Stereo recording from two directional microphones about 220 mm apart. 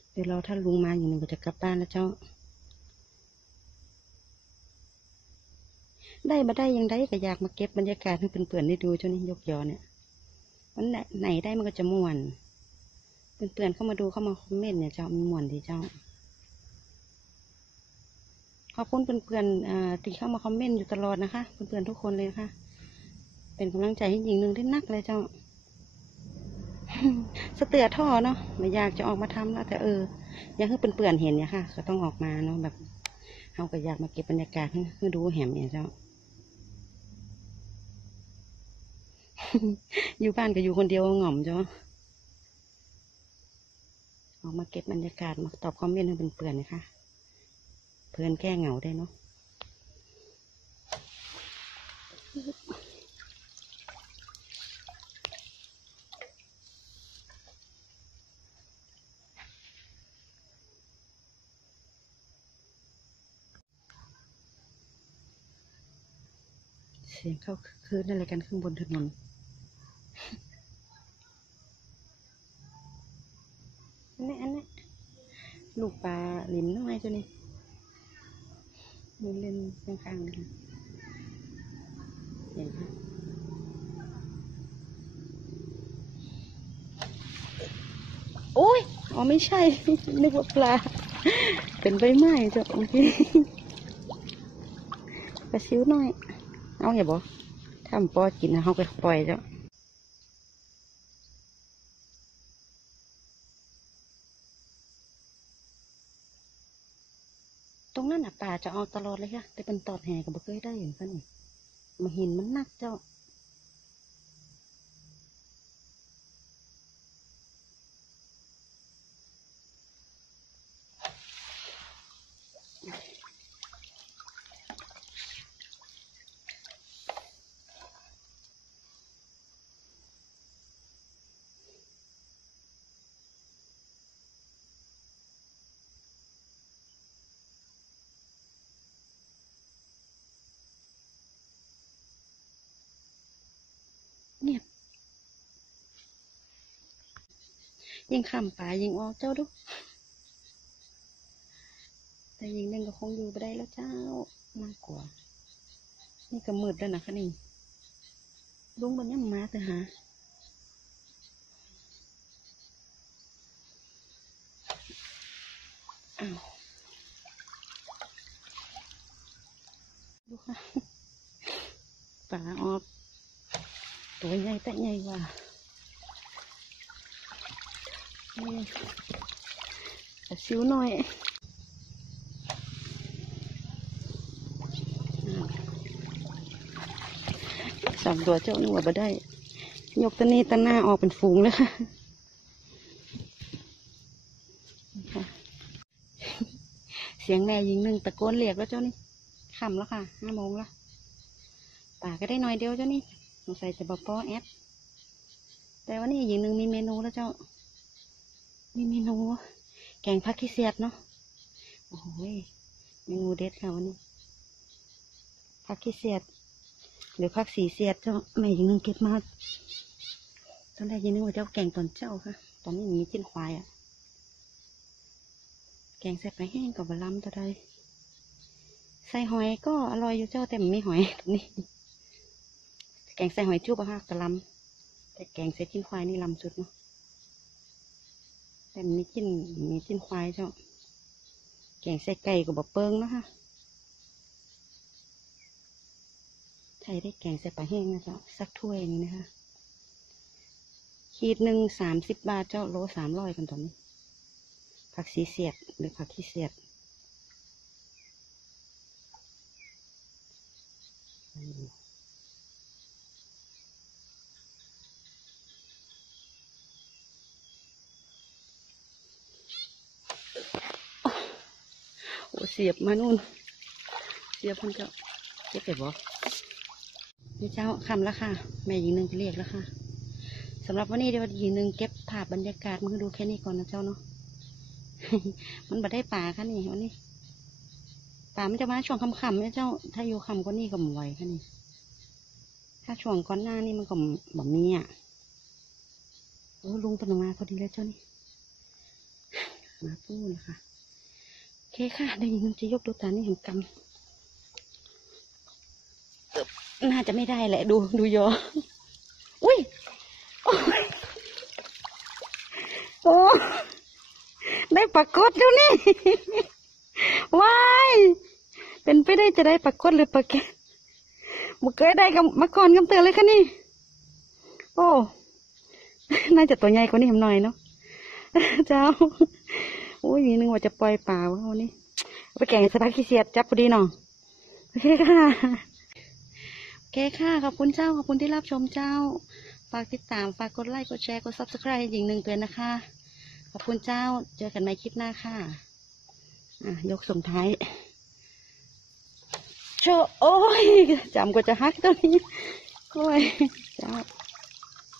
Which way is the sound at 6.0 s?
5° right (ahead or behind).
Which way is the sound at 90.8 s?
Centre (ahead or behind).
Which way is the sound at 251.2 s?
Centre (ahead or behind).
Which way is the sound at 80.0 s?
10° left (ahead or behind).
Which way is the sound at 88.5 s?
Centre (ahead or behind).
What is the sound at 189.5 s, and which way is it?
Speech, centre (ahead or behind).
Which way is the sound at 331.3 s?
5° left (ahead or behind).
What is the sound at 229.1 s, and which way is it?
Speech, centre (ahead or behind).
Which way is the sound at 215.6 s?
5° right (ahead or behind).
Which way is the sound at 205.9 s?
Centre (ahead or behind).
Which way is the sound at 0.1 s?
5° left (ahead or behind).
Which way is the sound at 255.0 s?
5° right (ahead or behind).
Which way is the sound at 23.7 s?
Centre (ahead or behind).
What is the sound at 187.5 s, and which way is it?
Speech, centre (ahead or behind).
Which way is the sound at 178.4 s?
Centre (ahead or behind).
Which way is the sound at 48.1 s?
10° right (ahead or behind).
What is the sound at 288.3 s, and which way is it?
Speech, centre (ahead or behind).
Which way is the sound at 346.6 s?
10° right (ahead or behind).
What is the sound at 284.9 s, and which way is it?
Speech, 5° left (ahead or behind).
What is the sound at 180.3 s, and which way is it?
Speech, 10° left (ahead or behind).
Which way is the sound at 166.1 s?
Centre (ahead or behind).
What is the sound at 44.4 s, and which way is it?
Speech, centre (ahead or behind).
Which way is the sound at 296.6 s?
Centre (ahead or behind).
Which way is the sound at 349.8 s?
10° left (ahead or behind).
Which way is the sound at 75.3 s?
Centre (ahead or behind).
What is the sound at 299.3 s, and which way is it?
Cricket, centre (ahead or behind).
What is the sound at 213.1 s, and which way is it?
Speech, 5° left (ahead or behind).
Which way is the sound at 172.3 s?
5° right (ahead or behind).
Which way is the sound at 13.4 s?
Centre (ahead or behind).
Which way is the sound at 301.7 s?
Centre (ahead or behind).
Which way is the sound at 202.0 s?
5° left (ahead or behind).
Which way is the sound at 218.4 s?
25° right (ahead or behind).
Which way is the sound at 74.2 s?
Centre (ahead or behind).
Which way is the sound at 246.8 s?
5° right (ahead or behind).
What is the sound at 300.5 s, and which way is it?
Speech, centre (ahead or behind).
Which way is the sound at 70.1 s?
Centre (ahead or behind).